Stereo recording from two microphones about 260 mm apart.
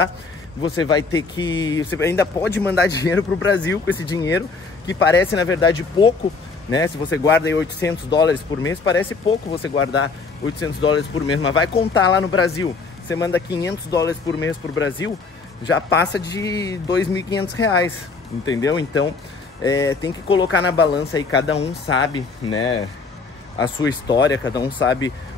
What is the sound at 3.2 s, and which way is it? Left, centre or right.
Speech, left.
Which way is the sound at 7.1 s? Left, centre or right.
Left.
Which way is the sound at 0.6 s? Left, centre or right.
Centre.